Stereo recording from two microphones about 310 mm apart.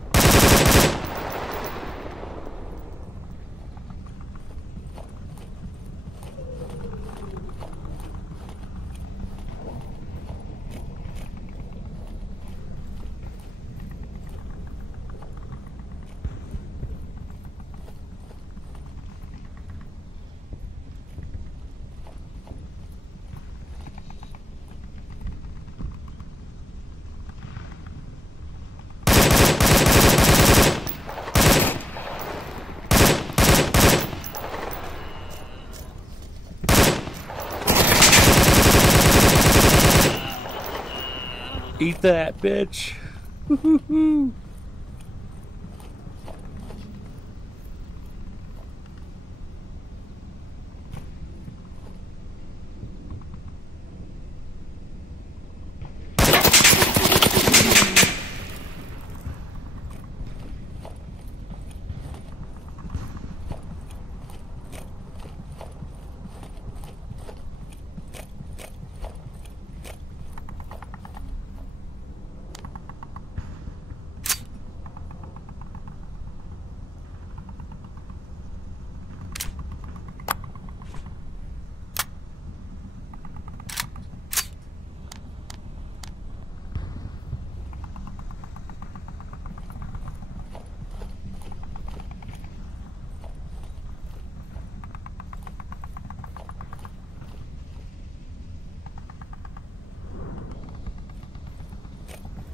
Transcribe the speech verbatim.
Eat that, bitch.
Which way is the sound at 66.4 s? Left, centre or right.
Centre.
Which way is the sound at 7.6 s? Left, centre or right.
Centre.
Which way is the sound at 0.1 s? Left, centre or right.
Centre.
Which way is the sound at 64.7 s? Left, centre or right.
Centre.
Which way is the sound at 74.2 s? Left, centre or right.
Centre.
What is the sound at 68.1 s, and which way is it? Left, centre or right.
Mechanisms, centre.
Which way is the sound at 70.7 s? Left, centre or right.
Centre.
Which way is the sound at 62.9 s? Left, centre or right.
Right.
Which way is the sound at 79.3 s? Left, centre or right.
Centre.